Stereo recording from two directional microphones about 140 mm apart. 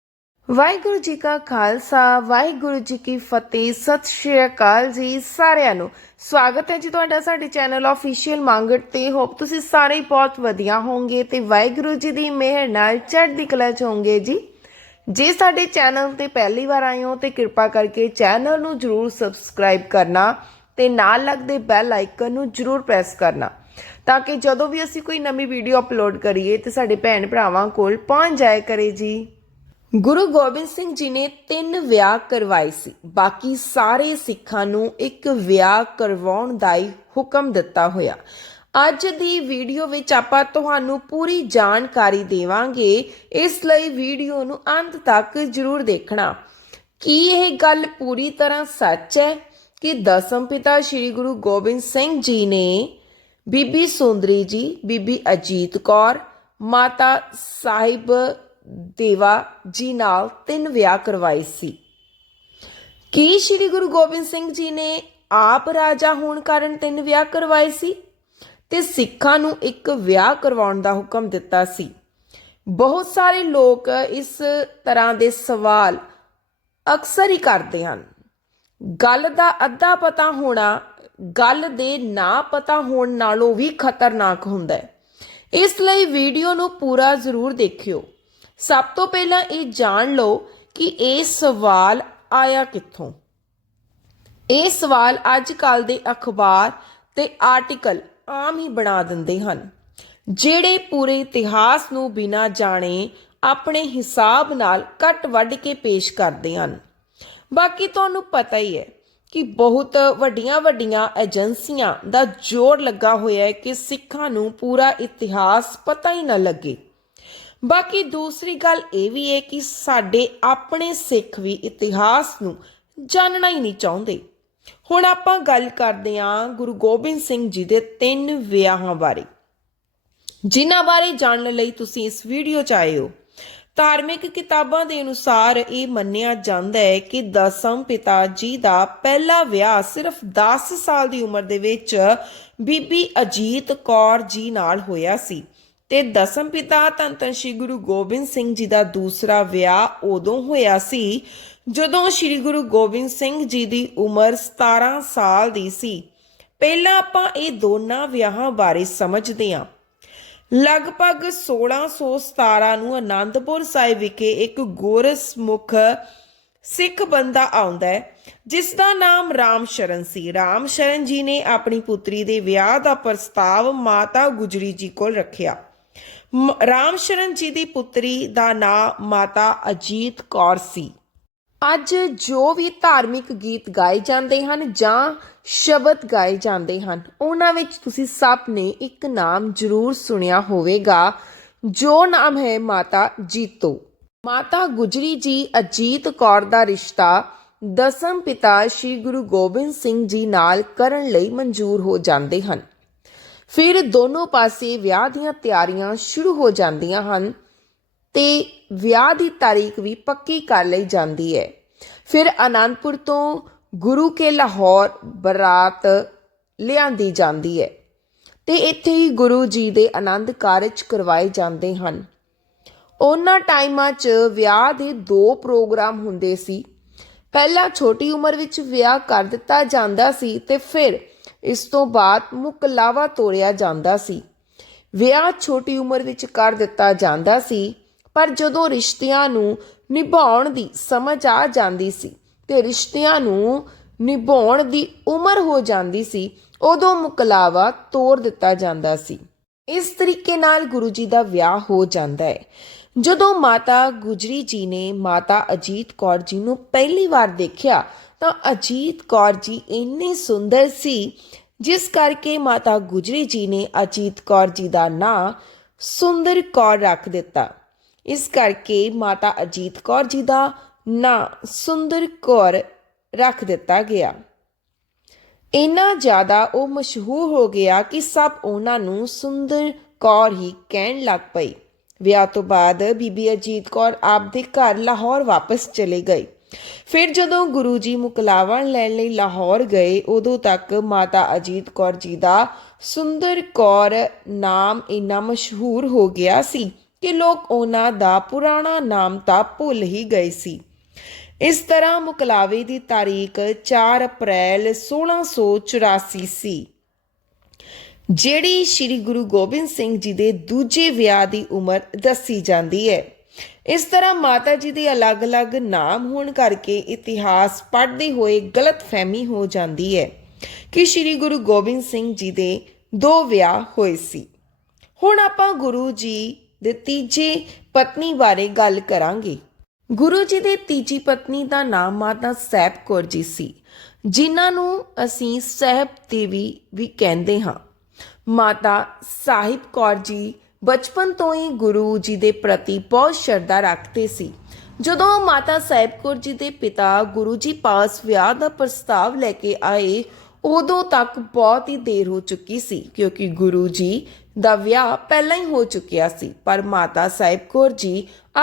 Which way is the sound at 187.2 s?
20° left (ahead or behind).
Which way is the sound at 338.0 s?
25° left (ahead or behind).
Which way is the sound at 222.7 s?
30° left (ahead or behind).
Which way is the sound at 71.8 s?
35° left (ahead or behind).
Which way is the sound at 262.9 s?
40° left (ahead or behind).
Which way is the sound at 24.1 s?
20° left (ahead or behind).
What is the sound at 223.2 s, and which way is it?
A woman's voice, 25° left (ahead or behind).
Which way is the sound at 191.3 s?
20° left (ahead or behind).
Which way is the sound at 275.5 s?
40° left (ahead or behind).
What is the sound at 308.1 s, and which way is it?
A woman's voice, 50° left (ahead or behind).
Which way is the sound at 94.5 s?
35° left (ahead or behind).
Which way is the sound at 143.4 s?
55° left (ahead or behind).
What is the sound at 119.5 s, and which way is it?
A woman's voice, 40° left (ahead or behind).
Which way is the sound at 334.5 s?
25° left (ahead or behind).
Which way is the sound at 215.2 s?
25° left (ahead or behind).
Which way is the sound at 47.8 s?
30° left (ahead or behind).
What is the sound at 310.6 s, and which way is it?
A woman's voice, 55° left (ahead or behind).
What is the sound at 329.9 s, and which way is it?
A woman's voice, 25° left (ahead or behind).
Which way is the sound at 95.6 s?
35° left (ahead or behind).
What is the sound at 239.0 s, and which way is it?
A woman's voice, 30° left (ahead or behind).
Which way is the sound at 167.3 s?
60° left (ahead or behind).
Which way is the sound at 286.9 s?
40° left (ahead or behind).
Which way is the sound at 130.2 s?
40° left (ahead or behind).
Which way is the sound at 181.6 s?
25° left (ahead or behind).